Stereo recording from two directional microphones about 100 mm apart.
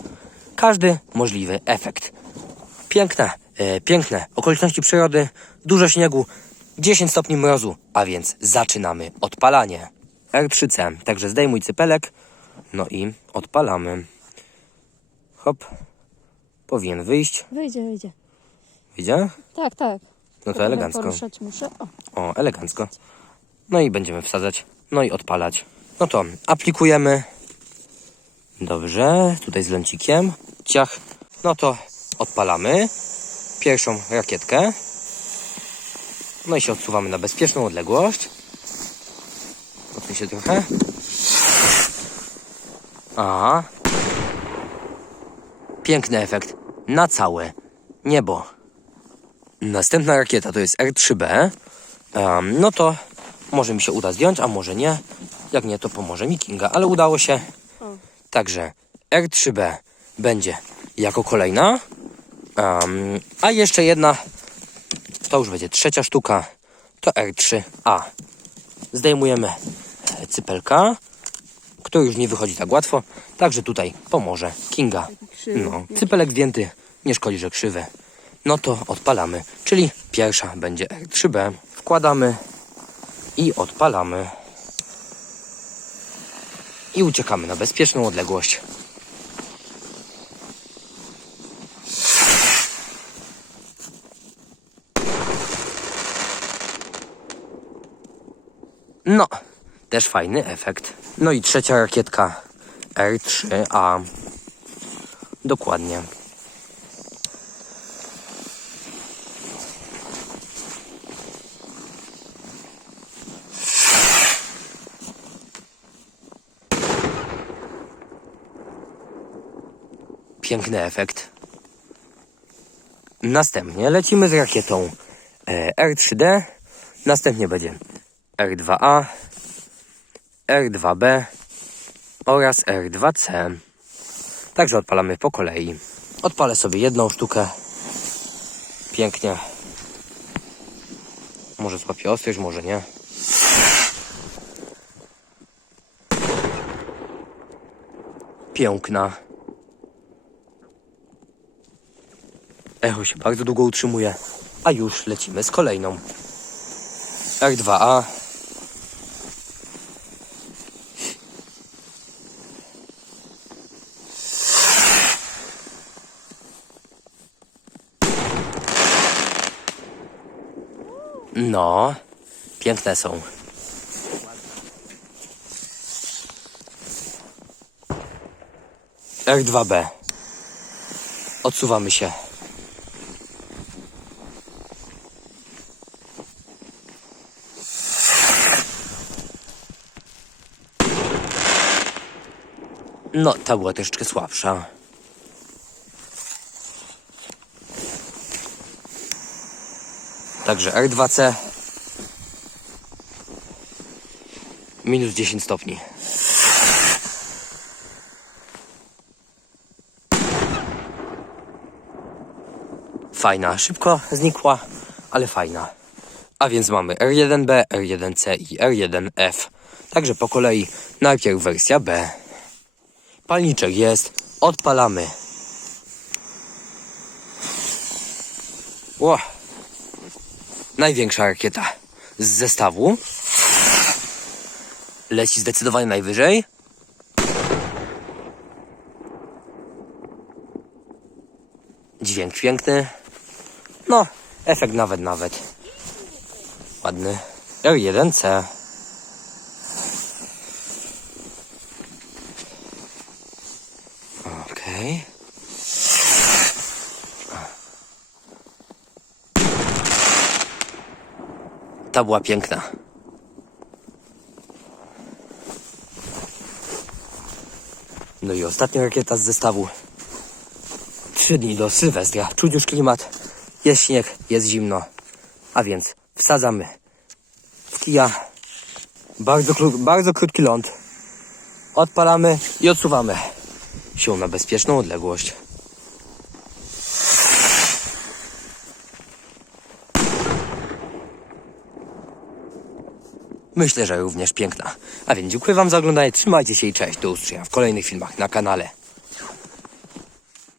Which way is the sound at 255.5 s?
35° right (ahead or behind).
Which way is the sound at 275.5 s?
20° right (ahead or behind).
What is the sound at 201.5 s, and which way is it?
Snake, 25° right (ahead or behind).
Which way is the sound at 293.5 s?
Centre (ahead or behind).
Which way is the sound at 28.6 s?
20° left (ahead or behind).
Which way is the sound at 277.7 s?
25° right (ahead or behind).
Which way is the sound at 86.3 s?
5° left (ahead or behind).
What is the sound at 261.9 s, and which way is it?
Speech, centre (ahead or behind).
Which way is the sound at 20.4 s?
25° left (ahead or behind).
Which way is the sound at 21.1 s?
50° left (ahead or behind).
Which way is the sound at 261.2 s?
40° left (ahead or behind).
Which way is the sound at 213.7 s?
20° right (ahead or behind).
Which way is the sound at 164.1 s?
30° right (ahead or behind).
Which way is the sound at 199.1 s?
25° right (ahead or behind).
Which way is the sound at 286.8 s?
20° right (ahead or behind).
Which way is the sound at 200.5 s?
10° right (ahead or behind).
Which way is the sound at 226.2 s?
15° right (ahead or behind).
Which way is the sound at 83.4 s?
10° left (ahead or behind).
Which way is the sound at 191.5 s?
20° right (ahead or behind).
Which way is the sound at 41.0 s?
20° right (ahead or behind).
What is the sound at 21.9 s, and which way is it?
Speech, 25° left (ahead or behind).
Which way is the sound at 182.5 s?
25° right (ahead or behind).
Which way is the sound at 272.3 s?
20° right (ahead or behind).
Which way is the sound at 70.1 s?
5° right (ahead or behind).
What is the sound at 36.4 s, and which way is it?
Speech, centre (ahead or behind).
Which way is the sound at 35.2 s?
15° right (ahead or behind).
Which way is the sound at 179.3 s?
10° right (ahead or behind).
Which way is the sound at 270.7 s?
20° right (ahead or behind).